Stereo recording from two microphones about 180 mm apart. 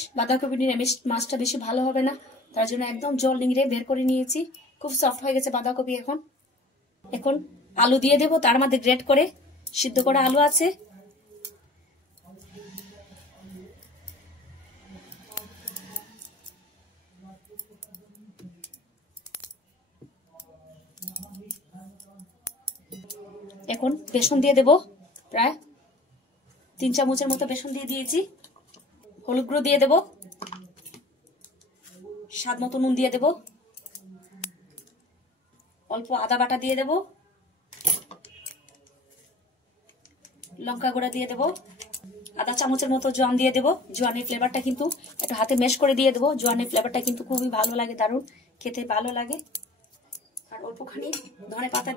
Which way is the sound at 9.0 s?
40° left (ahead or behind).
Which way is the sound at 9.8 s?
40° left (ahead or behind).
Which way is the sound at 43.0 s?
40° left (ahead or behind).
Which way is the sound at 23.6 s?
40° left (ahead or behind).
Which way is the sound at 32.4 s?
40° left (ahead or behind).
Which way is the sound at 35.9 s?
45° left (ahead or behind).